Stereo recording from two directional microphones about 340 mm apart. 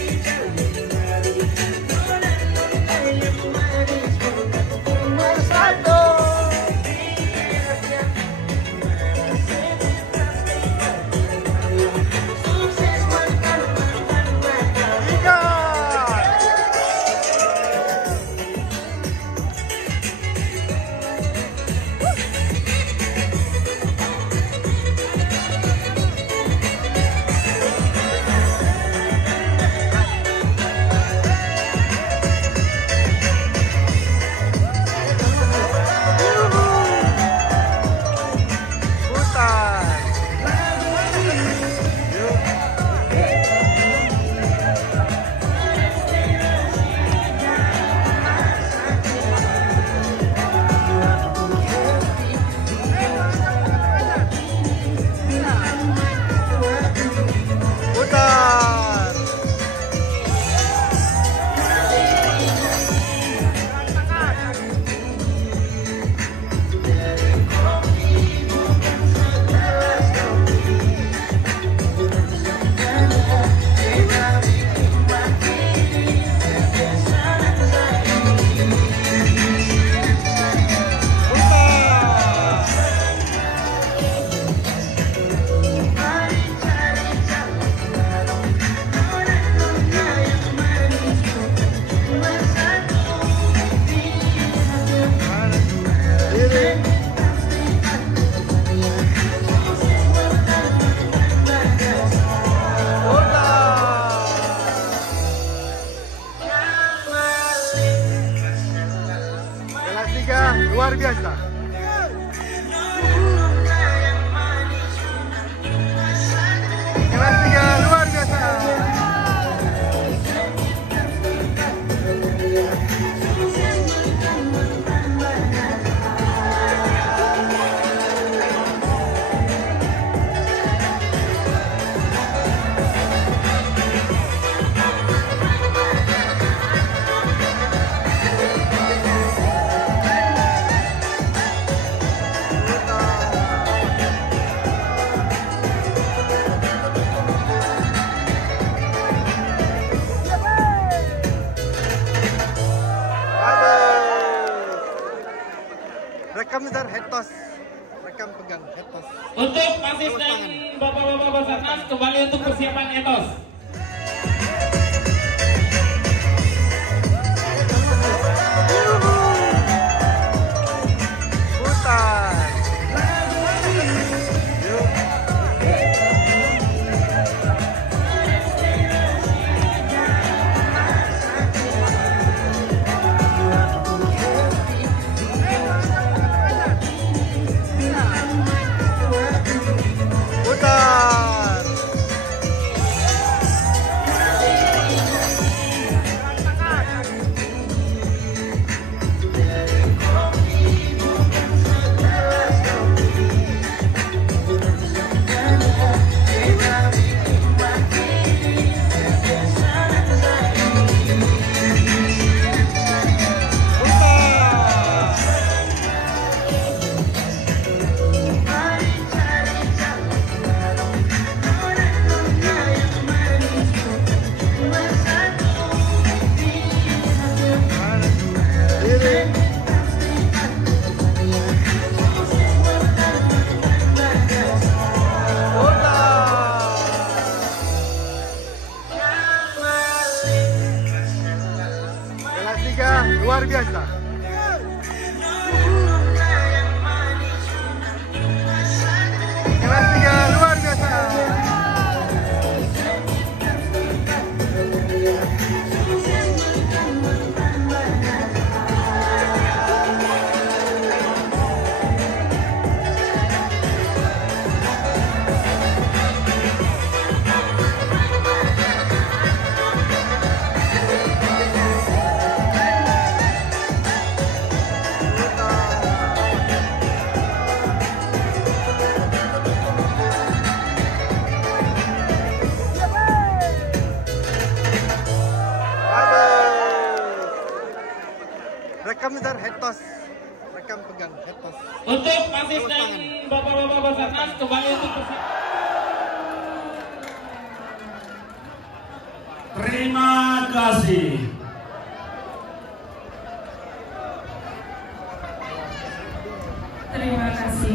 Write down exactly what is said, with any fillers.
Luar biasa. Kelas tiga luar biasa. Rekam ntar head toss. Rekam pegang etos. Untuk Masis dan bapak-bapak Basarnas kembali untuk persiapan etos. Luar biasa. Kelas tiga luar biasa. Rekam bentar, hetos. Rekam pegang hetos. Untuk Masis dan bapak-bapak Basarnas kembali untuk persiapan. Terima kasih. Terima kasih.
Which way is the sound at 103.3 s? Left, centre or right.
Centre.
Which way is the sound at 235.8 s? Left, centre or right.
Centre.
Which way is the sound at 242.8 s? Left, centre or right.
Centre.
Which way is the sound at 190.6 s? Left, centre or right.
Centre.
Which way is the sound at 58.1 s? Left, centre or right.
Centre.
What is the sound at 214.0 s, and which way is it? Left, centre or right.
Music, left.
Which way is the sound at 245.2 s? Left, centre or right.
Centre.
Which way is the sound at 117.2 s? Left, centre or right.
Centre.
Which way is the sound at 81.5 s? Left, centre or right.
Left.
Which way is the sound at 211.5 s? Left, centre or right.
Centre.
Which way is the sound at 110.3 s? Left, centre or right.
Centre.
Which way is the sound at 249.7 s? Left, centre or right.
Centre.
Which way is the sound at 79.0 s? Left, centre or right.
Centre.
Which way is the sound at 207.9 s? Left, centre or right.
Centre.